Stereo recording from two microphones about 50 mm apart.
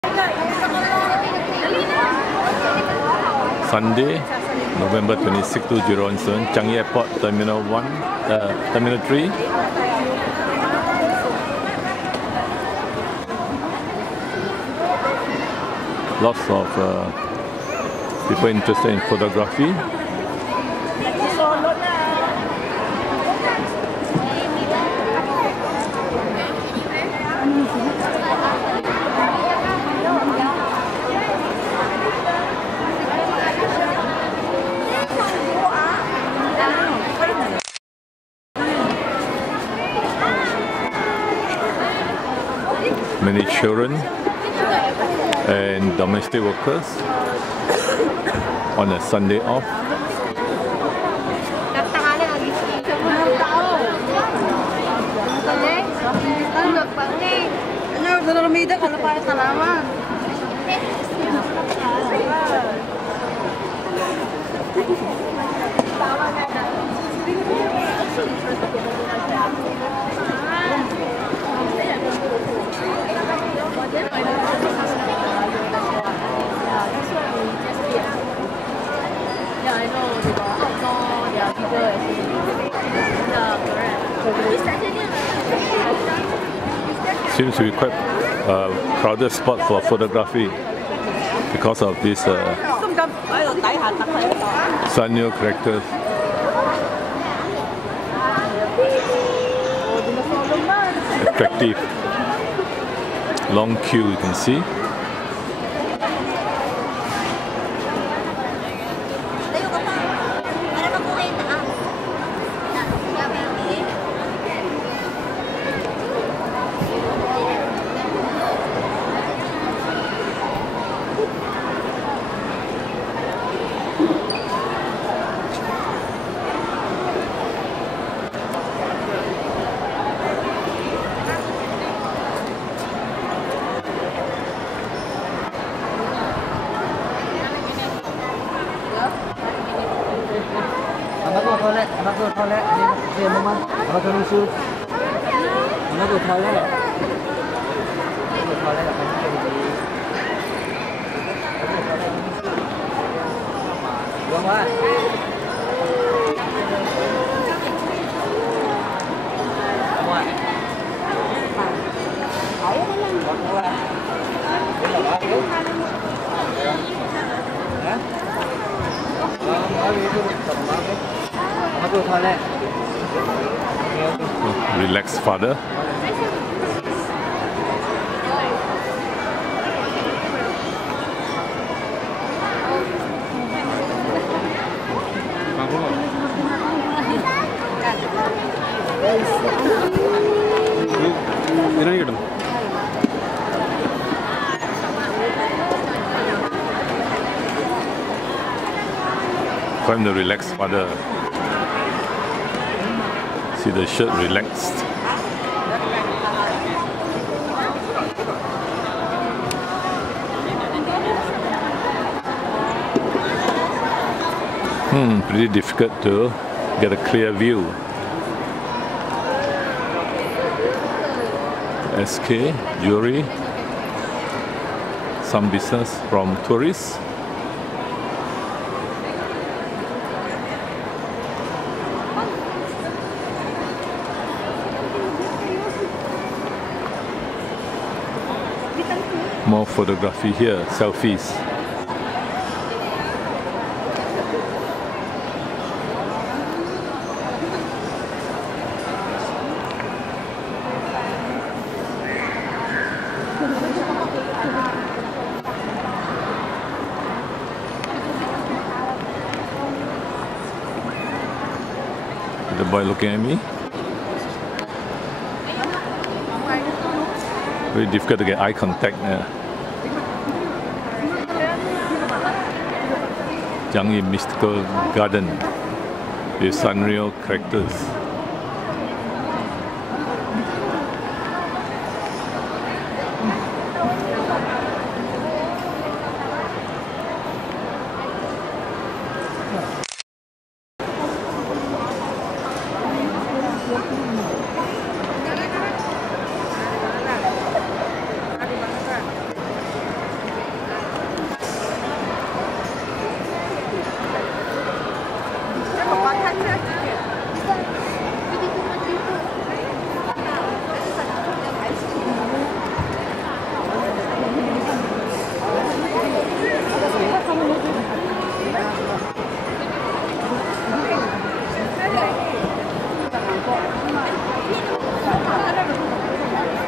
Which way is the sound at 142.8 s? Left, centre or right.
Right.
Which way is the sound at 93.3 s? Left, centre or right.
Left.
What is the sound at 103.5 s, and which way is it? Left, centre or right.
Speech, centre.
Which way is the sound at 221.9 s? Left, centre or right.
Centre.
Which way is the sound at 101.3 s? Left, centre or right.
Centre.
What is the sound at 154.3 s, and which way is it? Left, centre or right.
Speech, right.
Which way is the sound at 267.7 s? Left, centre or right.
Centre.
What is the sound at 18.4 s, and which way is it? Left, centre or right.
Speech, centre.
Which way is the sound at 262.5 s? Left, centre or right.
Centre.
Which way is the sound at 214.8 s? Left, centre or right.
Centre.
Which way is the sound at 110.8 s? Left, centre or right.
Centre.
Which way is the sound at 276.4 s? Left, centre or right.
Centre.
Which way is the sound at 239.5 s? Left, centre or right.
Centre.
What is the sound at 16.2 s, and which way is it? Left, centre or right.
Speech, centre.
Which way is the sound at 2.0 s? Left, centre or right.
Right.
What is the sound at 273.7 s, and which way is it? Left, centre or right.
Speech, centre.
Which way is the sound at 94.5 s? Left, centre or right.
Left.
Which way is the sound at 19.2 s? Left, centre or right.
Right.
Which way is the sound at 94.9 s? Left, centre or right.
Centre.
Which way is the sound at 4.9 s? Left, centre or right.
Centre.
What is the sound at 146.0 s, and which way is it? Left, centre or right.
Speech, right.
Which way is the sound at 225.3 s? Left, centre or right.
Centre.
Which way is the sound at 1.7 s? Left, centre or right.
Centre.